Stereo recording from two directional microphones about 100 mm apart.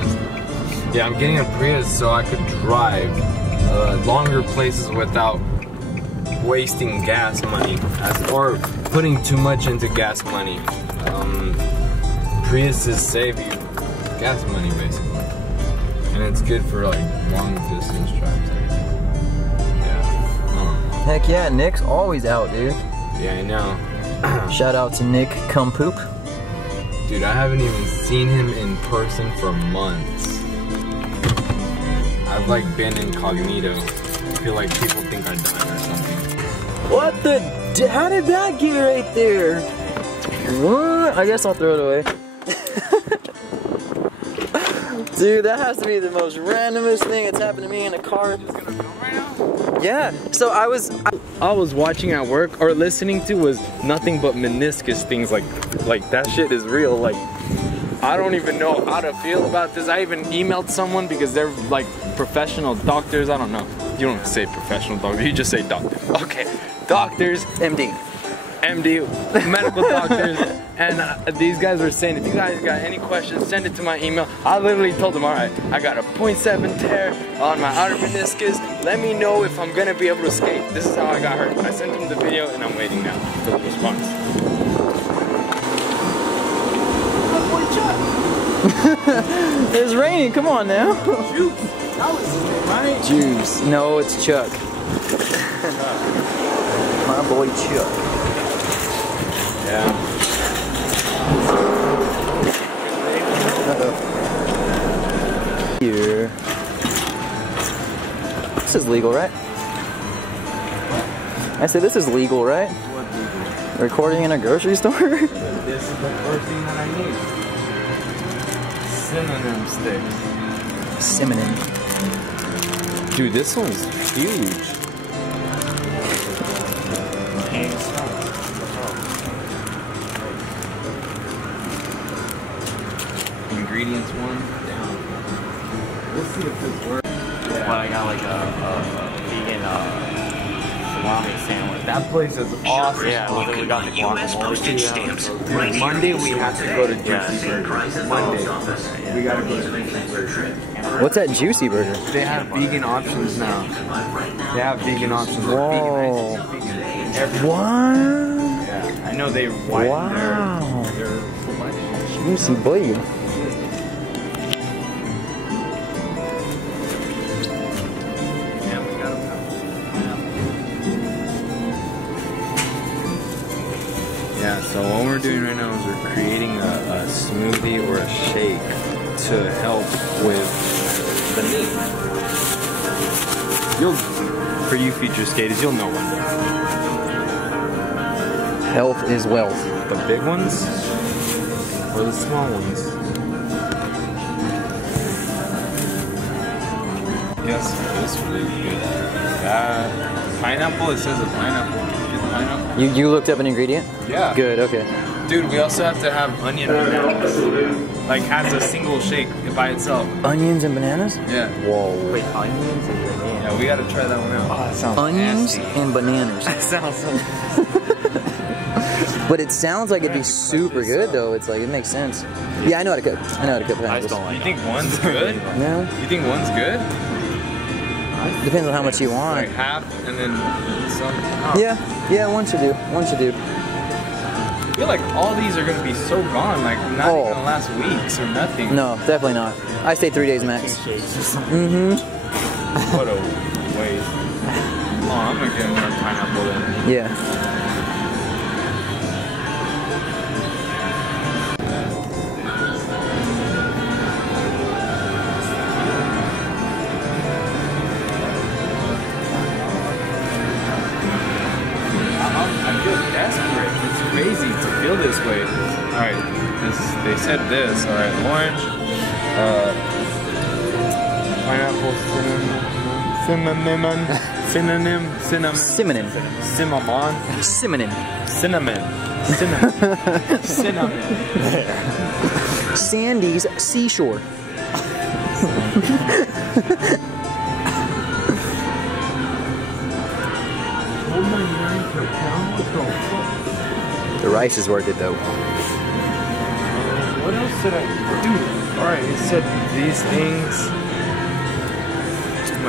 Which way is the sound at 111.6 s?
15° right (ahead or behind).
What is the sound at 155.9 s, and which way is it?
Speech, 15° right (ahead or behind).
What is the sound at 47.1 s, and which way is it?
Speech, 55° right (ahead or behind).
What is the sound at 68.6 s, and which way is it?
Speech, 15° left (ahead or behind).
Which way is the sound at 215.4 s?
55° right (ahead or behind).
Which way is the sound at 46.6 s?
55° right (ahead or behind).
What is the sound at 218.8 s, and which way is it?
Speech, 35° right (ahead or behind).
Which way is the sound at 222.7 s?
30° right (ahead or behind).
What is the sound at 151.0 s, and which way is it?
Speech, 15° right (ahead or behind).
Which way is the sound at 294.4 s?
10° right (ahead or behind).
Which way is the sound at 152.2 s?
25° right (ahead or behind).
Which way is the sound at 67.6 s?
15° right (ahead or behind).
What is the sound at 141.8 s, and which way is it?
Speech, 25° right (ahead or behind).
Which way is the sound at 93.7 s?
10° right (ahead or behind).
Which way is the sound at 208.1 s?
10° right (ahead or behind).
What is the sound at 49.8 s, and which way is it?
Speech, 15° right (ahead or behind).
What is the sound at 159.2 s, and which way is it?
Speech, 20° right (ahead or behind).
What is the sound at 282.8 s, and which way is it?
Speech, 30° right (ahead or behind).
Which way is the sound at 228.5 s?
25° right (ahead or behind).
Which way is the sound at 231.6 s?
25° right (ahead or behind).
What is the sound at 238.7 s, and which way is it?
Speech, 20° right (ahead or behind).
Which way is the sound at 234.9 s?
10° left (ahead or behind).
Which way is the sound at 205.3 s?
5° right (ahead or behind).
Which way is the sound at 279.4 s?
15° right (ahead or behind).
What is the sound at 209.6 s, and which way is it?
Speech, 5° right (ahead or behind).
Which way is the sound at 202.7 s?
15° right (ahead or behind).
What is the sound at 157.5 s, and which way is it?
Speech, 15° right (ahead or behind).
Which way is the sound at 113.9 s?
15° right (ahead or behind).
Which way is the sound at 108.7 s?
15° right (ahead or behind).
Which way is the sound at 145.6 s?
5° right (ahead or behind).